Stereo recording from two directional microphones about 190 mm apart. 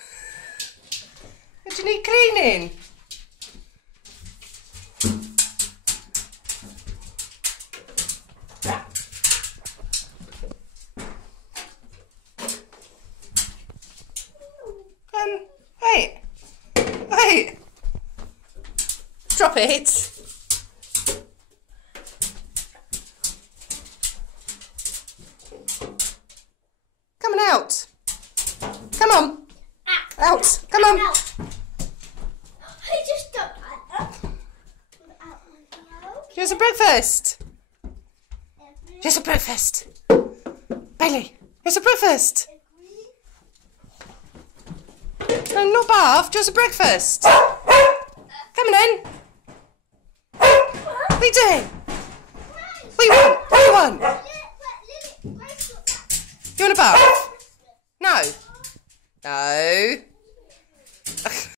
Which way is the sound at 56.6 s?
15° left (ahead or behind).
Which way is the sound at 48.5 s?
15° left (ahead or behind).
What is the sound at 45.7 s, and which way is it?
Speech, 15° left (ahead or behind).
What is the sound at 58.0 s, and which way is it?
Speech, 10° left (ahead or behind).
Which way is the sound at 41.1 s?
15° left (ahead or behind).